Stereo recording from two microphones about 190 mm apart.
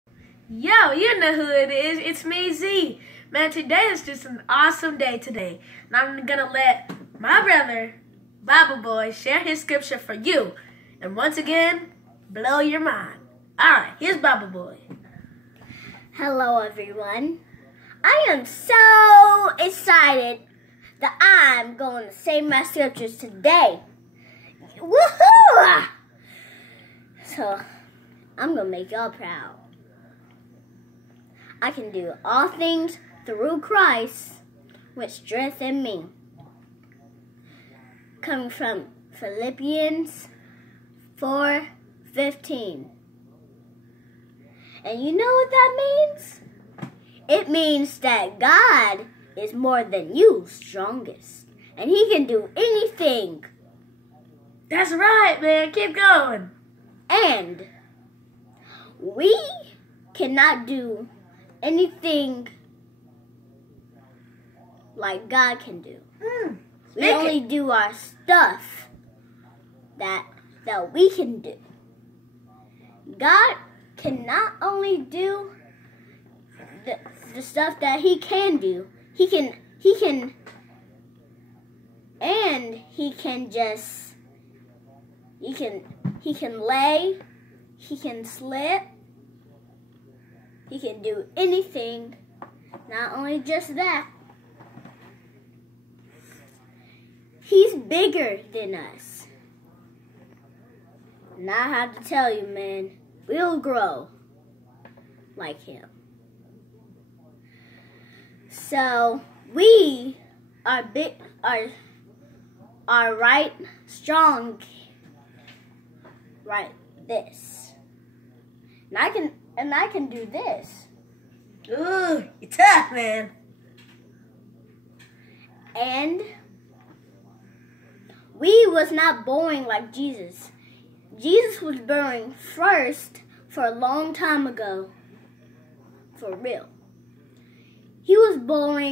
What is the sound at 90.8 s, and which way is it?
A woman's voice, 15° right (ahead or behind).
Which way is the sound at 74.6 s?
10° left (ahead or behind).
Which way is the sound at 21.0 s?
10° left (ahead or behind).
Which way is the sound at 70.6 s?
5° left (ahead or behind).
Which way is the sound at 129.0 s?
20° right (ahead or behind).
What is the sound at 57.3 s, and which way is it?
Speech, 20° right (ahead or behind).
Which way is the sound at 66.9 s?
5° left (ahead or behind).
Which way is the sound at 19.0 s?
5° left (ahead or behind).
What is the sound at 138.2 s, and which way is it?
A woman's voice, 20° right (ahead or behind).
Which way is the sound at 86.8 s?
20° right (ahead or behind).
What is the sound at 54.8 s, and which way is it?
Speech, centre (ahead or behind).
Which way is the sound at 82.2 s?
20° right (ahead or behind).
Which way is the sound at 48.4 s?
10° left (ahead or behind).